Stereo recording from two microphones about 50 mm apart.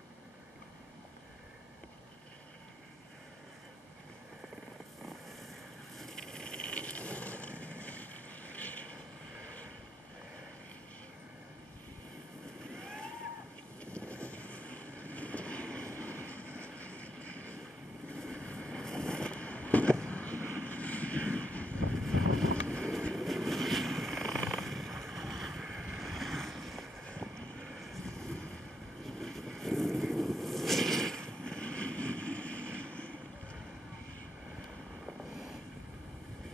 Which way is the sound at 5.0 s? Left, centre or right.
Centre.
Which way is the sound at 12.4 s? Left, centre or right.
Centre.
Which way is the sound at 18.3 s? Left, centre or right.
Centre.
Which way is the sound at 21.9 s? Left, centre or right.
Centre.